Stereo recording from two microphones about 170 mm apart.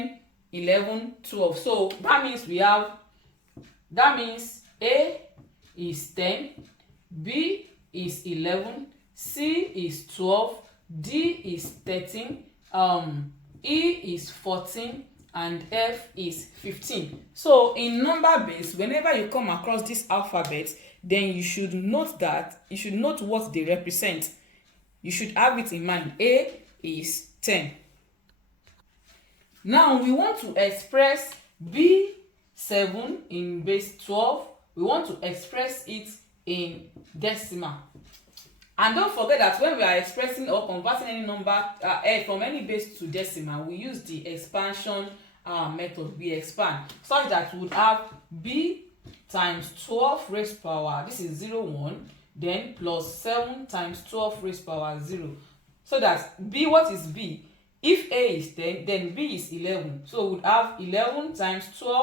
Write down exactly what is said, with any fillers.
eleven, twelve. So that means we have, that means A is ten, B is eleven, C is twelve, D is thirteen, um, E is fourteen, and F is fifteen. So in number base, whenever you come across this alphabet, then you should note that, you should note what they represent. You should have it in mind. A is ten. Now we want to express B seven in base twelve. We want to express it in decimal. And don't forget that when we are expressing or converting any number uh, from any base to decimal, we use the expansion uh, method. We expand such that we would have B times twelve raised power, this is zero one, then plus seven times twelve raised power zero. So that B, what is B? If A is ten, then B is eleven. So we would have eleven times twelve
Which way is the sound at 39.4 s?
60° left (ahead or behind).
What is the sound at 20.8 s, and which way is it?
A woman's voice, 45° left (ahead or behind).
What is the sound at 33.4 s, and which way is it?
Speech, 30° left (ahead or behind).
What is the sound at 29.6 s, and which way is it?
Speech, 75° left (ahead or behind).